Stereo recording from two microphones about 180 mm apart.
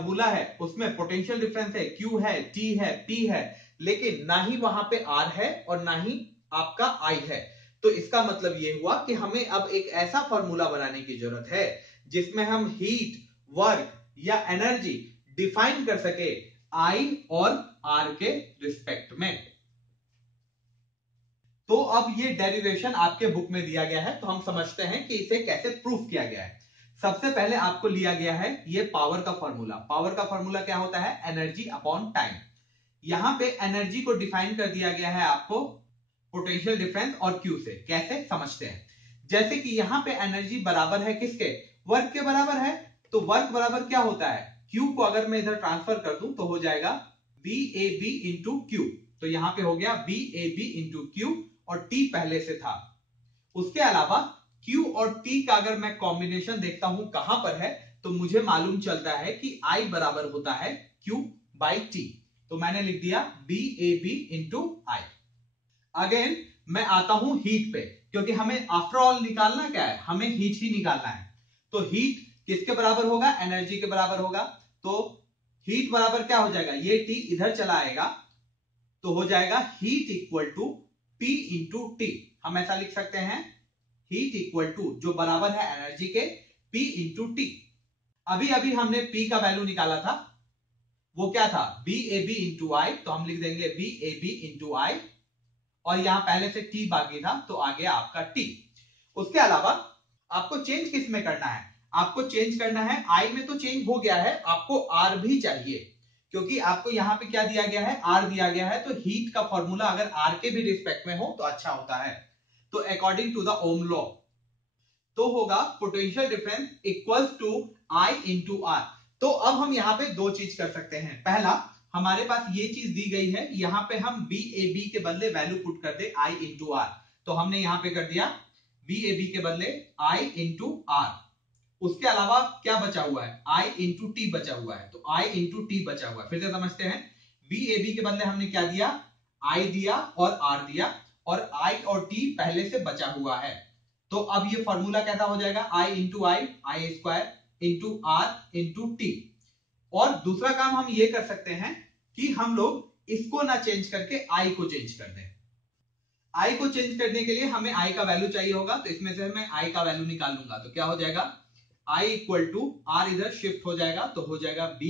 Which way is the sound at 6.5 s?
15° right (ahead or behind).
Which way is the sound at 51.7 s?
15° right (ahead or behind).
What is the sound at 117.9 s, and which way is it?
Speech, 10° right (ahead or behind).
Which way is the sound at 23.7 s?
20° right (ahead or behind).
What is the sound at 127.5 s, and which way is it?
Speech, 5° right (ahead or behind).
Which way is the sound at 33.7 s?
10° right (ahead or behind).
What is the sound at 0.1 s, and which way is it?
Speech, 10° right (ahead or behind).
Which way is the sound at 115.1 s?
10° right (ahead or behind).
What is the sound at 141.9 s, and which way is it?
A man's voice, 10° right (ahead or behind).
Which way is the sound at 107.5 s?
Centre (ahead or behind).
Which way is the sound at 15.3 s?
15° right (ahead or behind).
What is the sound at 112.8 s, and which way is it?
Speech, 15° right (ahead or behind).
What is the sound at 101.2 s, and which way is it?
Speech, 10° right (ahead or behind).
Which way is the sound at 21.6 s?
15° right (ahead or behind).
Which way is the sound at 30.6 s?
10° right (ahead or behind).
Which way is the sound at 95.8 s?
10° right (ahead or behind).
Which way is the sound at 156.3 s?
10° right (ahead or behind).